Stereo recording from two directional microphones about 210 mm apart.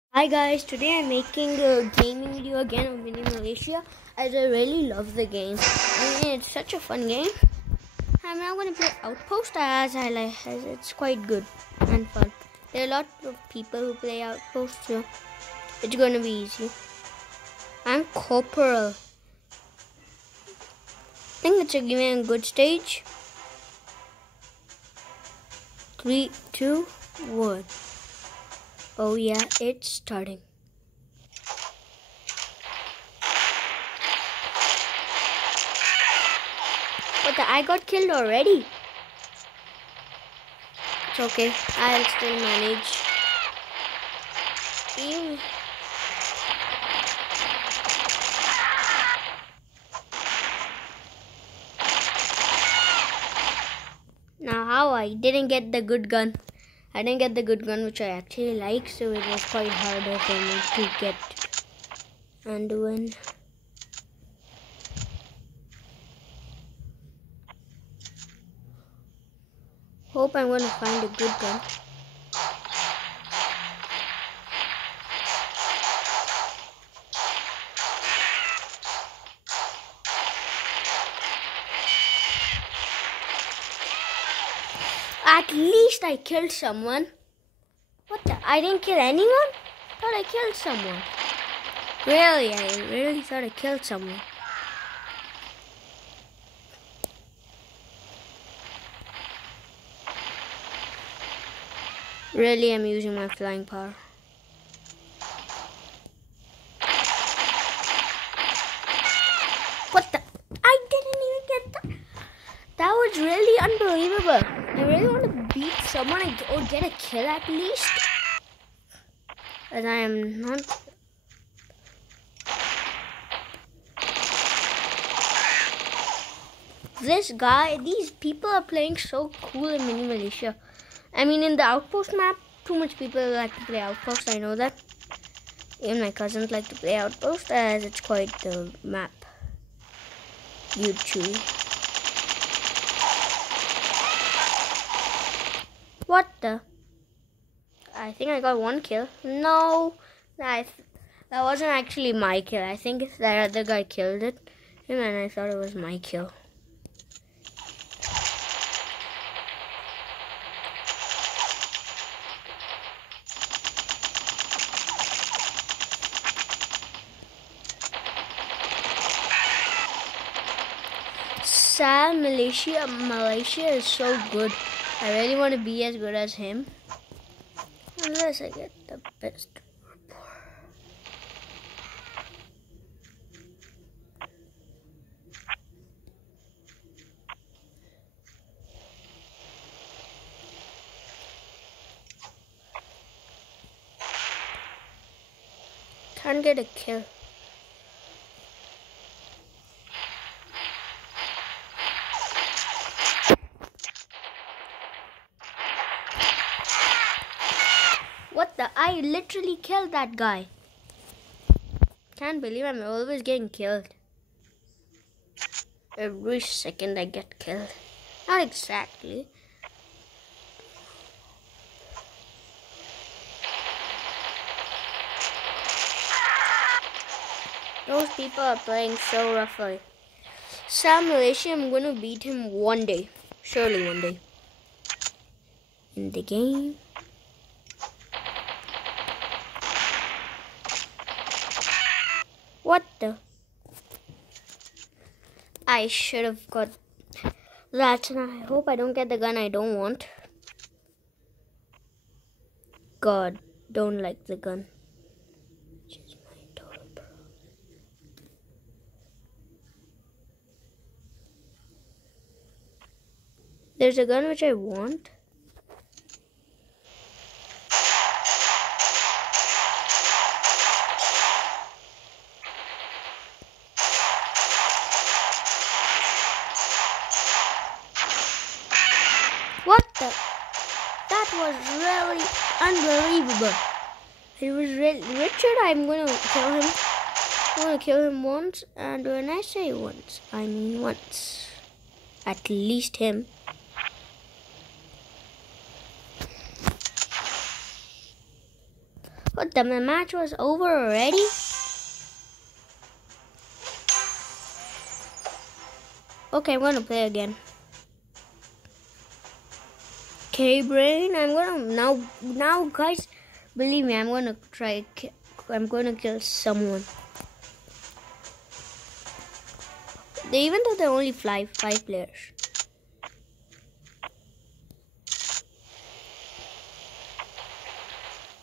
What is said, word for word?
Hi guys, today I'm making a gaming video again on Mini Militia as I really love the game. I mean, it's such a fun game. I'm now going to play Outpost as I like as it's quite good and fun. There are a lot of people who play Outpost, so it's going to be easy. I'm Corporal. I think it's a giving a good stage. Three, two, one. Oh yeah, it's starting. But the, I got killed already. It's okay, I'll still manage. Ew. Now how I didn't get the good gun. I didn't get the good gun which I actually like, so it was quite harder for me to get and win. Hope I'm going to find a good gun. At least I killed someone. What the? I didn't kill anyone? Thought I killed someone. Really? I really thought I killed someone. Really, I'm using my flying power. What the? I didn't even get that. That was really unbelievable. I really want to beat someone or get a kill at least. As I am not. This guy, these people are playing so cool in Mini Militia. I mean, in the Outpost map, too much people like to play Outpost, I know that. Even my cousins like to play Outpost as it's quite the map you'd choose. What the? I think I got one kill. No, that, that wasn't actually my kill. I think that other guy killed it. And I thought it was my kill. Sam Militia, Militia is so good. I really want to be as good as him. Unless I get the best. Can't get a kill. What the? I literally killed that guy. Can't believe I'm always getting killed. Every second I get killed. Not exactly. Those people are playing so roughly. Sam Malaysia, I'm gonna beat him one day. Surely one day. In the game. What the? I should have got that, and I hope I don't get the gun I don't want. God, don't like the gun. There's a gun which I want. What the? That was really unbelievable. It was really Richard. I'm gonna kill him. I'm gonna kill him once, and when I say once, I mean once. At least him. What, the match was over already? Okay, I'm gonna play again. Okay, Brain, I'm gonna now. Now, guys, believe me, I'm gonna try. I'm gonna kill someone. They, even though they're only five, five players.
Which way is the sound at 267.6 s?
50° right (ahead or behind).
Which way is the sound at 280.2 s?
50° right (ahead or behind).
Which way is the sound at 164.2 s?
50° right (ahead or behind).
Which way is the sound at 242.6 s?
5° right (ahead or behind).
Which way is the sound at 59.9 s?
50° right (ahead or behind).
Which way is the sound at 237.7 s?
50° right (ahead or behind).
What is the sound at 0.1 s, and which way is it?
Speech, centre (ahead or behind).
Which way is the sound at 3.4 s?
10° right (ahead or behind).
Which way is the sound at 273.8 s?
50° right (ahead or behind).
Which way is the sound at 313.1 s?
10° right (ahead or behind).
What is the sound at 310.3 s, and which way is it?
A woman's voice, 5° left (ahead or behind).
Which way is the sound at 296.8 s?
50° right (ahead or behind).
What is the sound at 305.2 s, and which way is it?
Music, 50° right (ahead or behind).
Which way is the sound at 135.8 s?
Centre (ahead or behind).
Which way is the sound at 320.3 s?
Centre (ahead or behind).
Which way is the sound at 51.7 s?
55° right (ahead or behind).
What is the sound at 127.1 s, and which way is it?
A child's voice, centre (ahead or behind).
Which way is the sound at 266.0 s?
50° right (ahead or behind).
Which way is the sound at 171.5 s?
5° left (ahead or behind).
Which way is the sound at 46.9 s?
55° right (ahead or behind).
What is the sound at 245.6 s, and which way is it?
A woman's voice, centre (ahead or behind).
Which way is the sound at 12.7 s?
Centre (ahead or behind).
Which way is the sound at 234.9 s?
50° right (ahead or behind).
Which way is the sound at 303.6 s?
50° right (ahead or behind).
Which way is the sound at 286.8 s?
55° right (ahead or behind).